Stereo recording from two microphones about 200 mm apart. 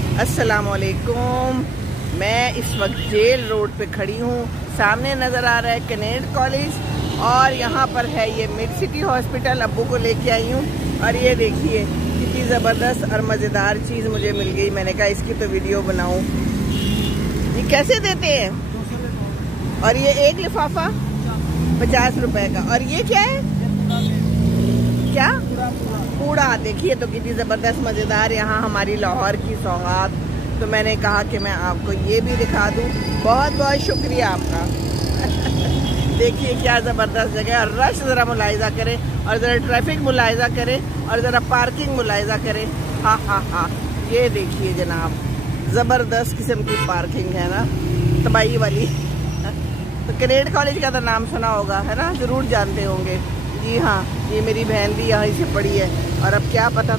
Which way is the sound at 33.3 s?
Centre (ahead or behind).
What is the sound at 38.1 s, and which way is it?
Speech, 10° right (ahead or behind).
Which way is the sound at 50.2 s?
10° right (ahead or behind).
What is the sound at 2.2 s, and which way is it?
Speech, 5° right (ahead or behind).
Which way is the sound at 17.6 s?
5° right (ahead or behind).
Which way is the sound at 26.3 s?
15° right (ahead or behind).